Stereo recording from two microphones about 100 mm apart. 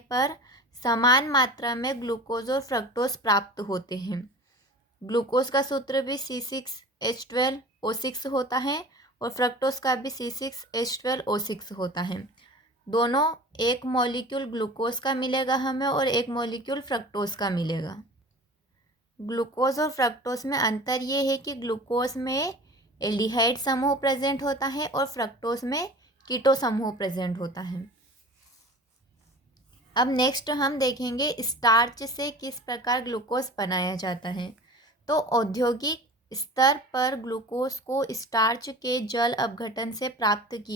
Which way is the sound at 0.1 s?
40° left (ahead or behind).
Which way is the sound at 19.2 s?
40° left (ahead or behind).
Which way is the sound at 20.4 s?
40° left (ahead or behind).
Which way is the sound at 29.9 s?
45° left (ahead or behind).